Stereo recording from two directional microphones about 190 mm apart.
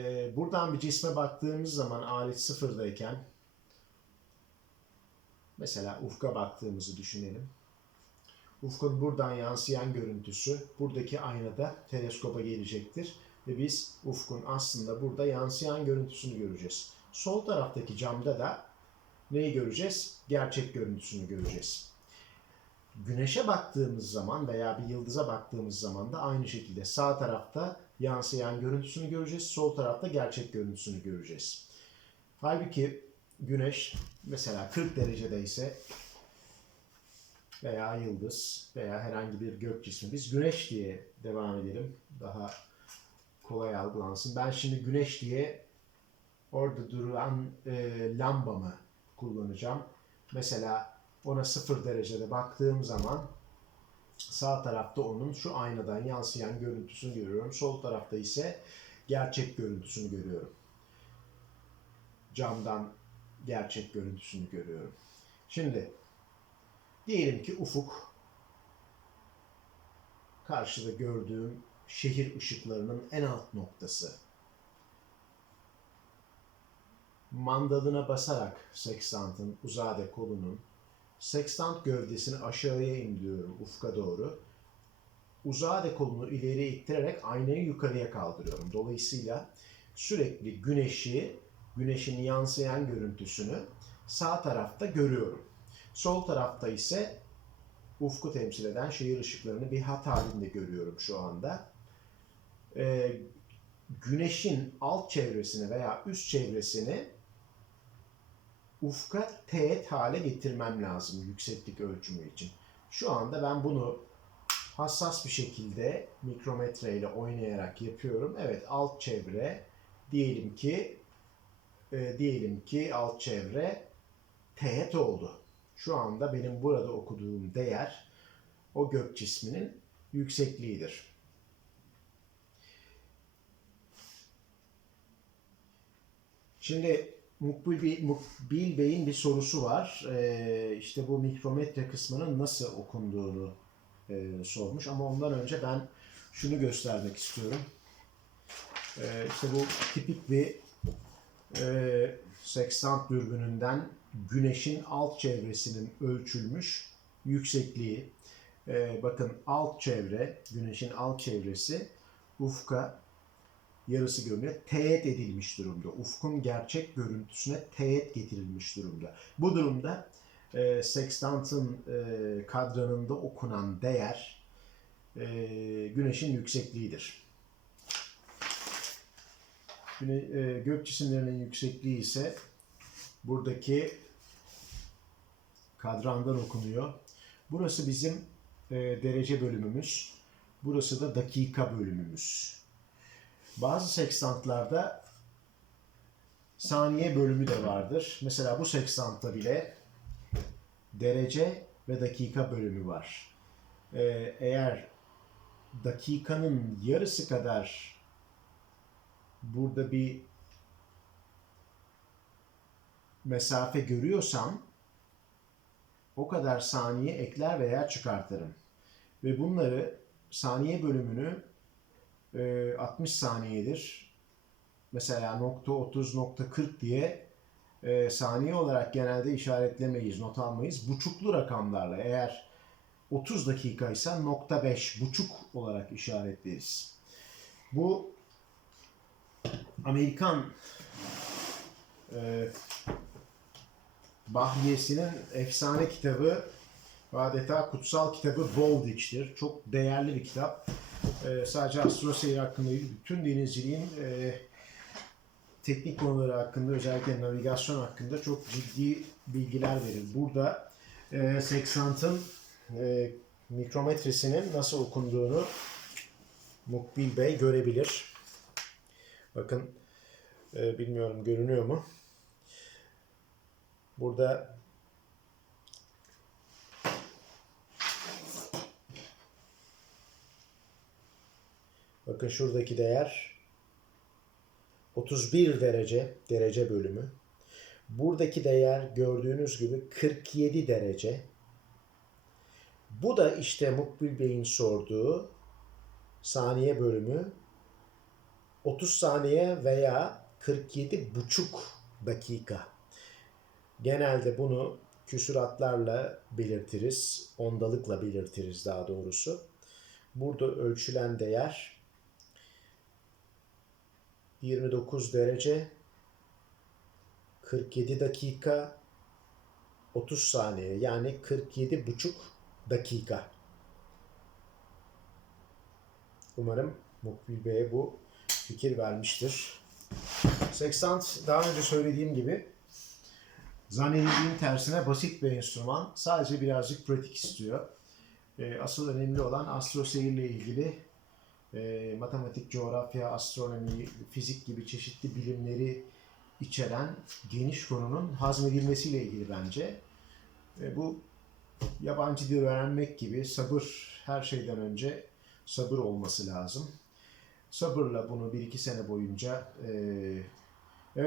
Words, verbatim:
Buradan bir cisme baktığımız zaman alet sıfırdayken, mesela ufka baktığımızı düşünelim. Ufkun buradan yansıyan görüntüsü buradaki aynada teleskopa gelecektir. Ve biz ufkun aslında burada yansıyan görüntüsünü göreceğiz. Sol taraftaki camda da neyi göreceğiz? Gerçek görüntüsünü göreceğiz. Güneşe baktığımız zaman veya bir yıldıza baktığımız zaman da aynı şekilde sağ tarafta yansıyan görüntüsünü göreceğiz. Sol tarafta gerçek görüntüsünü göreceğiz. Halbuki güneş mesela kırk derecede ise veya yıldız veya herhangi bir gök cismi, biz güneş diye devam edelim. Daha kolay algılansın. Ben şimdi güneş diye orada duran e, lambamı kullanacağım. Mesela ona sıfır derecede baktığım zaman sağ tarafta onun şu aynadan yansıyan görüntüsünü görüyorum. Sol tarafta ise gerçek görüntüsünü görüyorum. Camdan gerçek görüntüsünü görüyorum. Şimdi diyelim ki ufuk, karşıda gördüğüm şehir ışıklarının en alt noktası. Mandalına basarak sekstantın, uzade kolunun, sekstant gövdesini aşağıya indiriyorum ufka doğru. Uzade kolunu ileriye ittirerek aynayı yukarıya kaldırıyorum. Dolayısıyla sürekli güneşi, güneşin yansıyan görüntüsünü sağ tarafta görüyorum. Sol tarafta ise ufku temsil eden şehir ışıklarını bir hat halinde görüyorum şu anda. Ee, güneşin alt çevresini veya üst çevresini ufka teğet hale getirmem lazım yükseklik ölçümü için. Şu anda ben bunu hassas bir şekilde mikrometre ile oynayarak yapıyorum. Evet, alt çevre diyelim ki e, diyelim ki alt çevre teğet oldu. Şu anda benim burada okuduğum değer o gök cisminin yüksekliğidir. Şimdi Mukbil Bey'in bir sorusu var. Ee, işte bu mikrometre kısmının nasıl okunduğunu e, sormuş. Ama ondan önce ben şunu göstermek istiyorum. Ee, işte bu tipik bir e, sekstant dürbününden güneşin alt çevresinin ölçülmüş yüksekliği. Ee, bakın alt çevre, güneşin alt çevresi ufka yarısı görünüyor. Teğet edilmiş durumda. Ufkun gerçek görüntüsüne teğet getirilmiş durumda. Bu durumda e, sekstantın e, kadranında okunan değer e, güneşin yüksekliğidir. Güne, e, gök cisimlerinin yüksekliği ise buradaki kadrandan okunuyor. Burası bizim e, derece bölümümüz. Burası da dakika bölümümüz. Bazı sekstantlarda saniye bölümü de vardır. Mesela bu seksantta bile derece ve dakika bölümü var. Ee, eğer dakikanın yarısı kadar burada bir mesafe görüyorsam o kadar saniye ekler veya çıkartırım. Ve bunları saniye bölümünü e, altmış saniyedir. Mesela nokta otuz, nokta kırk diye e, saniye olarak genelde işaretlemeyiz, not almayız. Buçuklu rakamlarla, eğer otuz dakika ise nokta beş, buçuk olarak işaretleriz. Bu Amerikan e, Bahriyesi'nin efsane kitabı, adeta kutsal kitabı Bowditch'tir. Çok değerli bir kitap. E, sadece astroseyir hakkında değil, bütün denizciliğin e, teknik konuları hakkında, özellikle navigasyon hakkında çok ciddi bilgiler verir. Burada e, seksantın e, mikrometresinin nasıl okunduğunu Mukbil Bey görebilir. Bakın, e, bilmiyorum görünüyor mu? Burada bakın şuradaki değer otuz bir derece, derece bölümü. Buradaki değer gördüğünüz gibi kırk yedi derece. Bu da işte Mukbil Bey'in sorduğu saniye bölümü otuz saniye veya kırk yedi buçuk dakika. Genelde bunu küsuratlarla belirtiriz, ondalıkla belirtiriz daha doğrusu. Burada ölçülen değer yirmi dokuz derece, kırk yedi dakika, otuz saniye, yani kırk yedi buçuk dakika. Umarım Mukbil Bey'e bu fikir vermiştir. Seksant, daha önce söylediğim gibi, zannedildiğin tersine basit bir enstrüman. Sadece birazcık pratik istiyor. Asıl önemli olan astroseyirle ilgili e, matematik, coğrafya, astronomi, fizik gibi çeşitli bilimleri içeren geniş konunun hazmedilmesiyle ilgili bence. E, bu yabancı dil öğrenmek gibi sabır, her şeyden önce sabır olması lazım. Sabırla bunu bir iki sene boyunca e, evet,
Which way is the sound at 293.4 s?
25° left (ahead or behind).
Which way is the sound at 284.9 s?
25° left (ahead or behind).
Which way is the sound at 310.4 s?
30° left (ahead or behind).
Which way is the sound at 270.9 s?
30° left (ahead or behind).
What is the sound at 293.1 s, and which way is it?
Speech, 25° left (ahead or behind).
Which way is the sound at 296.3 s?
30° left (ahead or behind).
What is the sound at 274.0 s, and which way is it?
Speech, 35° left (ahead or behind).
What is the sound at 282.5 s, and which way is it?
Speech, 25° left (ahead or behind).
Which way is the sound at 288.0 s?
25° left (ahead or behind).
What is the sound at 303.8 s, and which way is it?
Speech, 30° left (ahead or behind).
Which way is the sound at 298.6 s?
25° left (ahead or behind).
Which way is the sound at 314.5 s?
25° left (ahead or behind).